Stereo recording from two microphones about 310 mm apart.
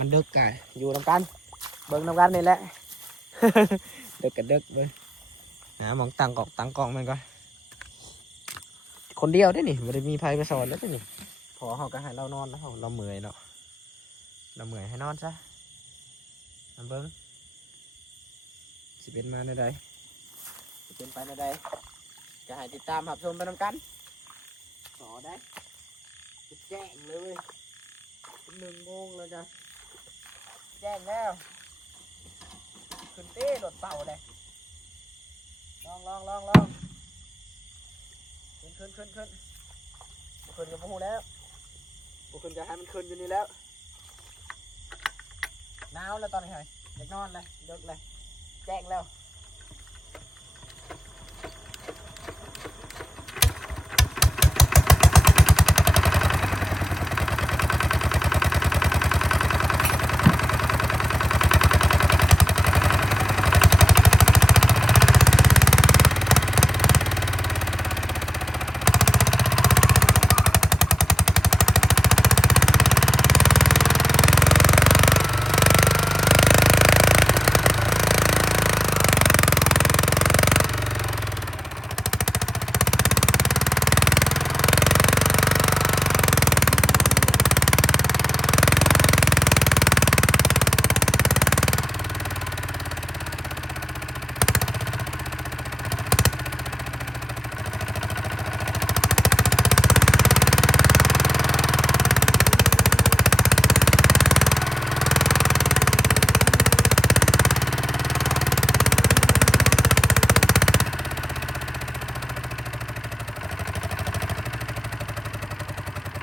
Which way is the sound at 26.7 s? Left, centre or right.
Centre.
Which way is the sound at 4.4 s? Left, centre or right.
Right.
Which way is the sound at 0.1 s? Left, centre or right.
Right.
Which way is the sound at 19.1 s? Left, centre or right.
Right.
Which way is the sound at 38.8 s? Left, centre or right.
Centre.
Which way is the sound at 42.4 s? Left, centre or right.
Centre.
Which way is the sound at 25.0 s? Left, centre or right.
Centre.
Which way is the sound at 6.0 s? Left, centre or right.
Centre.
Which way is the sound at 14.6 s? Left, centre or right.
Centre.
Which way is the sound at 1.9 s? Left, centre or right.
Centre.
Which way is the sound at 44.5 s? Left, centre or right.
Centre.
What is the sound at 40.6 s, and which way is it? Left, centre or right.
Speech, centre.